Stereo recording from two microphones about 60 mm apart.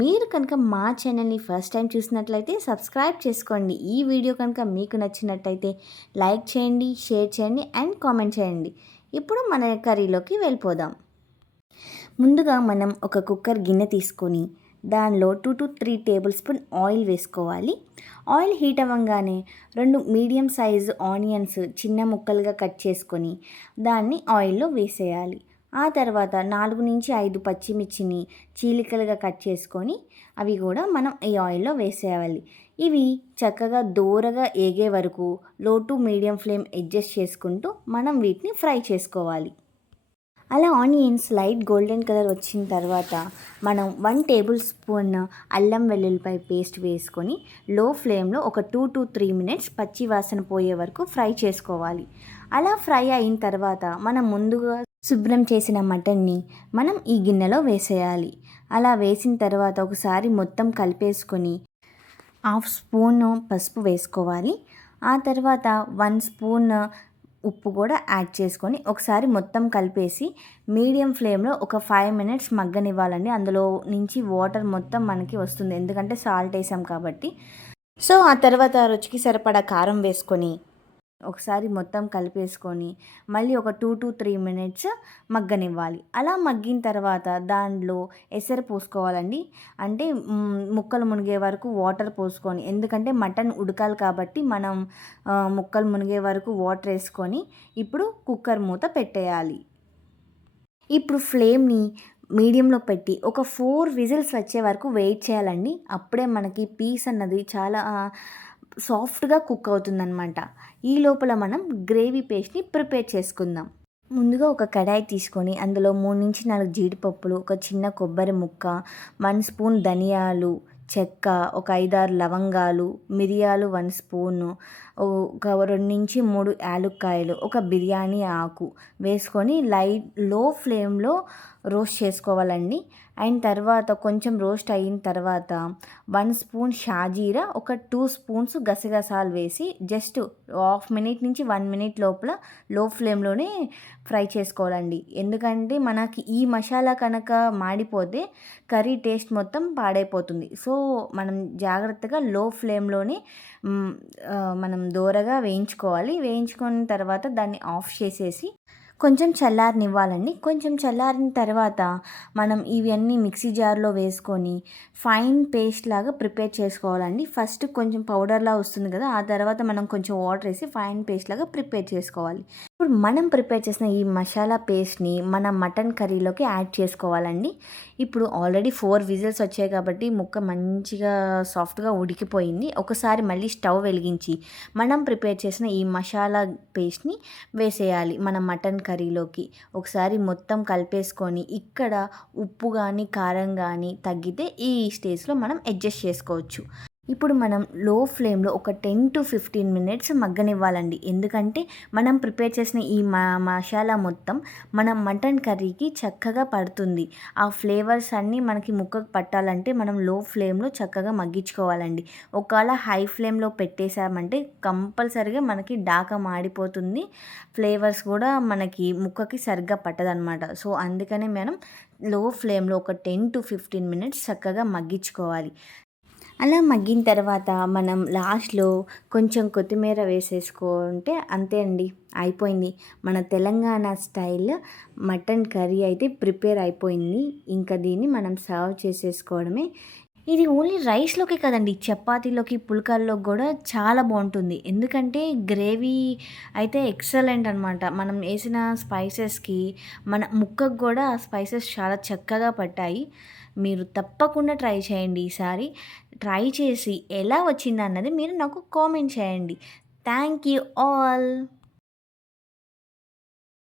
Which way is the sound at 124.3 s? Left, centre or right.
Centre.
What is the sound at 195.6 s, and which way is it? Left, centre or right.
A woman's voice, centre.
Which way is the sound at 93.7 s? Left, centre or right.
Left.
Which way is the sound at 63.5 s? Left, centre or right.
Left.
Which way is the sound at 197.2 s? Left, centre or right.
Left.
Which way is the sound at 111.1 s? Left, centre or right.
Centre.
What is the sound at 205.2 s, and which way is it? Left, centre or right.
A woman's voice, left.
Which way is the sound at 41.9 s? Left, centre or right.
Left.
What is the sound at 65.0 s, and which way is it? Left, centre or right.
A woman's voice, left.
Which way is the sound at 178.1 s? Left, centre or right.
Centre.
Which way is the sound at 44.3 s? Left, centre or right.
Left.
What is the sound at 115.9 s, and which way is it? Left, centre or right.
A woman's voice, centre.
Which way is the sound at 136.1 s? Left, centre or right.
Left.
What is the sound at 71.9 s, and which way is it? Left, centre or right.
A woman's voice, left.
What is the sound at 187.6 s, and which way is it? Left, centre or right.
A woman's voice, centre.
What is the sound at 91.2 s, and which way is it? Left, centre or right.
A woman's voice, left.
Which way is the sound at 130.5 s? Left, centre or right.
Left.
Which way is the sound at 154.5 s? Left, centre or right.
Left.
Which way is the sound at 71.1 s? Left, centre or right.
Left.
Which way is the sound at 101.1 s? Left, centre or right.
Left.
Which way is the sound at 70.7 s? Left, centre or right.
Left.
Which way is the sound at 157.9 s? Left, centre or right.
Left.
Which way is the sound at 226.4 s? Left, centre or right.
Left.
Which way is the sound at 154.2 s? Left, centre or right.
Left.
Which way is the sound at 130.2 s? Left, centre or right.
Left.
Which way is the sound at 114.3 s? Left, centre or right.
Left.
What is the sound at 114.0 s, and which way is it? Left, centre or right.
Speech, left.